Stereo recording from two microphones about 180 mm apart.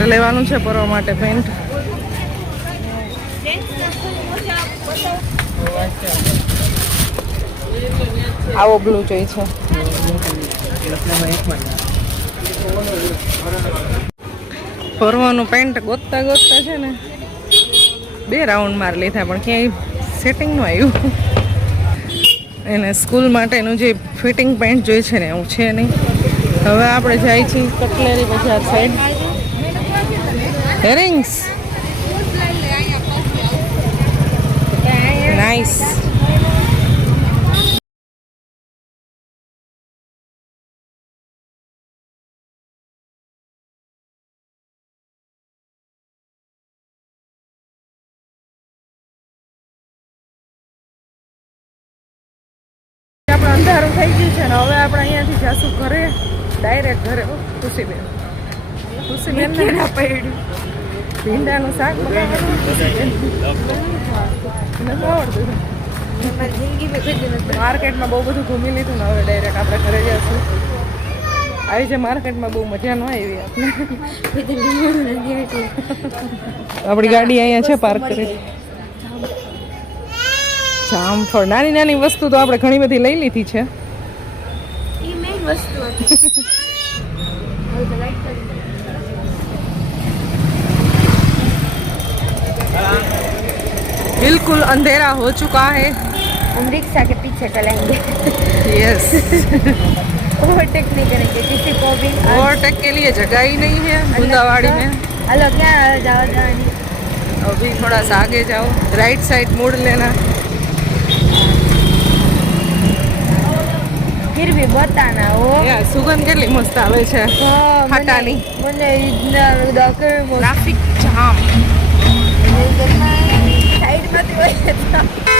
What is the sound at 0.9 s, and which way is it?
Speech, 20° right (ahead or behind).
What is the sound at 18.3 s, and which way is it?
Speech, 10° right (ahead or behind).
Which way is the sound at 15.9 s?
25° right (ahead or behind).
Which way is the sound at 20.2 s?
15° right (ahead or behind).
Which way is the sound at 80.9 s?
15° left (ahead or behind).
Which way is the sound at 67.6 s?
10° right (ahead or behind).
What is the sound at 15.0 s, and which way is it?
Speech, centre (ahead or behind).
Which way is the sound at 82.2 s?
15° left (ahead or behind).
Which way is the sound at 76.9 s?
Centre (ahead or behind).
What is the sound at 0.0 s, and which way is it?
Speech, 5° right (ahead or behind).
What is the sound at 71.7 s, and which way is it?
Speech, 10° right (ahead or behind).